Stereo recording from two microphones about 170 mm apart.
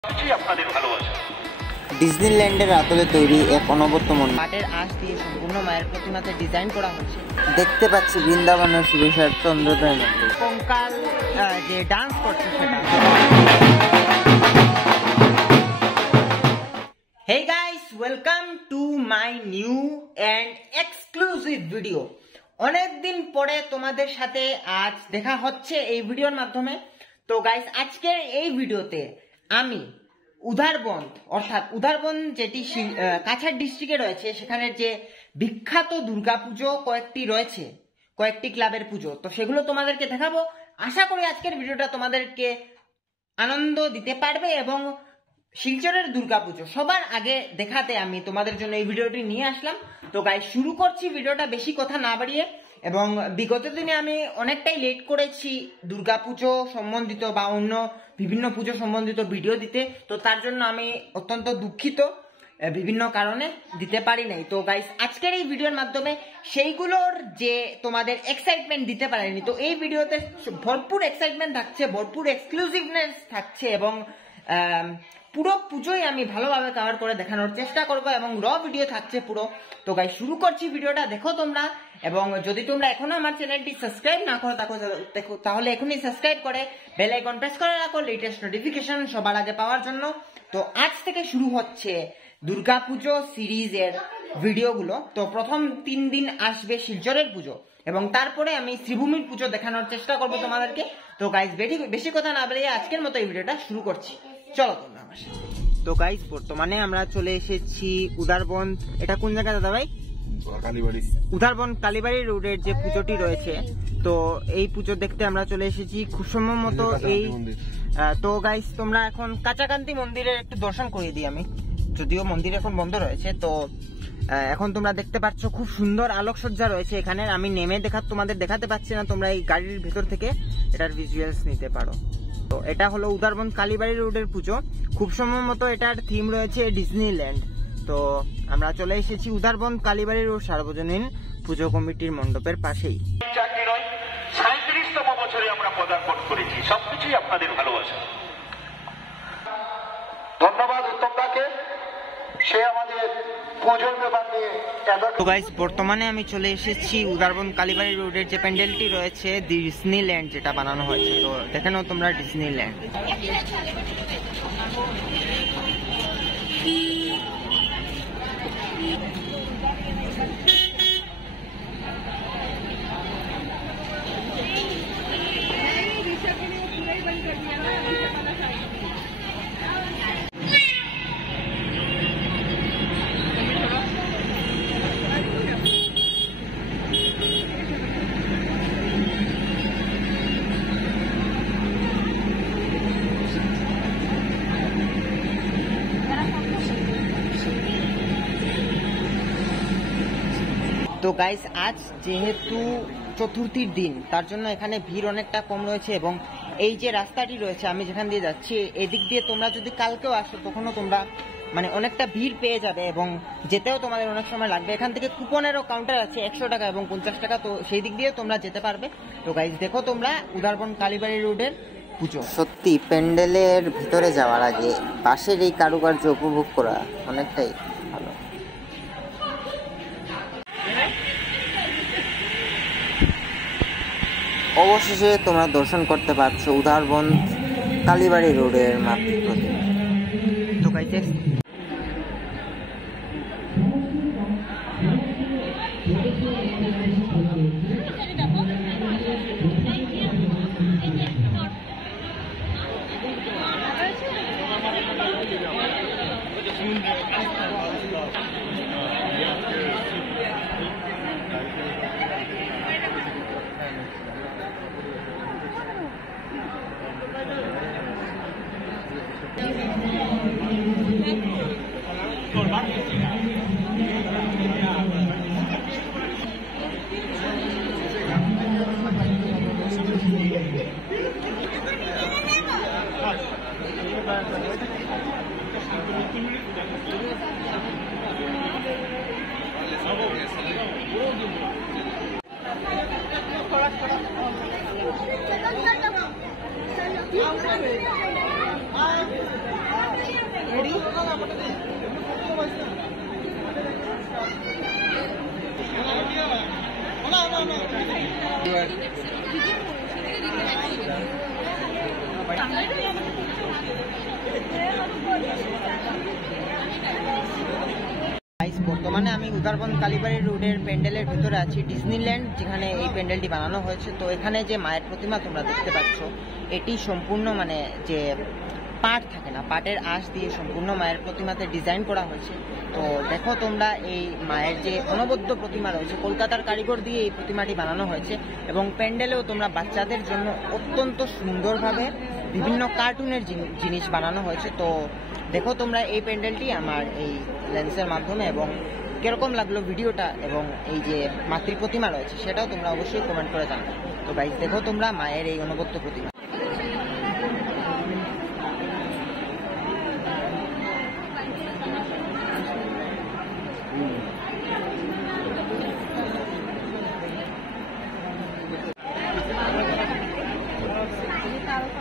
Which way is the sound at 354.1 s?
5° left (ahead or behind).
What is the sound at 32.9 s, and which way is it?
Speech, 5° left (ahead or behind).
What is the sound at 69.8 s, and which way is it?
A woman's voice, 5° left (ahead or behind).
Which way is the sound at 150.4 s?
10° left (ahead or behind).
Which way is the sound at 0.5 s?
Centre (ahead or behind).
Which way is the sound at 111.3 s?
10° right (ahead or behind).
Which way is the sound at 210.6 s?
15° left (ahead or behind).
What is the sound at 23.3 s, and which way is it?
Speech, centre (ahead or behind).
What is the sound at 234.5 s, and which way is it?
Speech, centre (ahead or behind).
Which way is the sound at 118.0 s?
15° right (ahead or behind).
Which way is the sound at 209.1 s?
Centre (ahead or behind).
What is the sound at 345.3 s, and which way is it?
A woman's voice, 10° left (ahead or behind).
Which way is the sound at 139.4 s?
20° right (ahead or behind).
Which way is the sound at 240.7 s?
10° right (ahead or behind).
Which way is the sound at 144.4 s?
10° left (ahead or behind).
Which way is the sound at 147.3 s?
Centre (ahead or behind).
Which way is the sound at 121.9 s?
20° left (ahead or behind).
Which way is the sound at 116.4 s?
10° right (ahead or behind).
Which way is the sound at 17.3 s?
Centre (ahead or behind).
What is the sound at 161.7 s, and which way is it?
A man's voice, 5° right (ahead or behind).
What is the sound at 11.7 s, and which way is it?
Speech, 10° left (ahead or behind).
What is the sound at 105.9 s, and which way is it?
A man's voice, 10° right (ahead or behind).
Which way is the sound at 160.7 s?
20° right (ahead or behind).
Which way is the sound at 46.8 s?
10° left (ahead or behind).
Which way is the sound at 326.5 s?
Centre (ahead or behind).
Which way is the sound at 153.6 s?
Centre (ahead or behind).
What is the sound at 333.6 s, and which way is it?
A woman's voice, centre (ahead or behind).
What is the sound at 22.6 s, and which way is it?
Speech, centre (ahead or behind).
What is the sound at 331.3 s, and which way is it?
A woman's voice, 5° left (ahead or behind).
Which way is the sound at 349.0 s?
5° left (ahead or behind).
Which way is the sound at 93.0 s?
10° left (ahead or behind).